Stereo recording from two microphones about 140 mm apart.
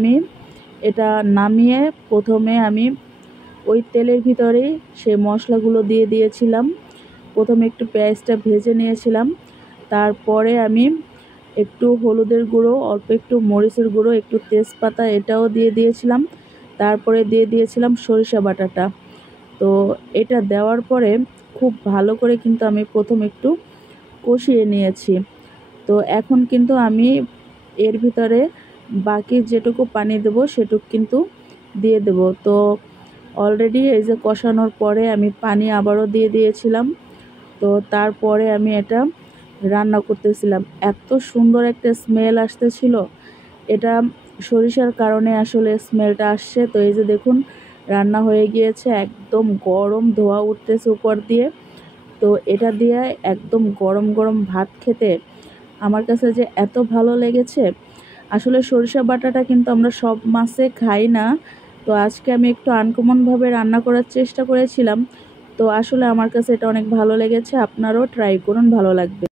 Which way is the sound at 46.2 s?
15° right (ahead or behind).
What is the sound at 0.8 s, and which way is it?
Speech, 20° right (ahead or behind).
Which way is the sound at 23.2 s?
15° right (ahead or behind).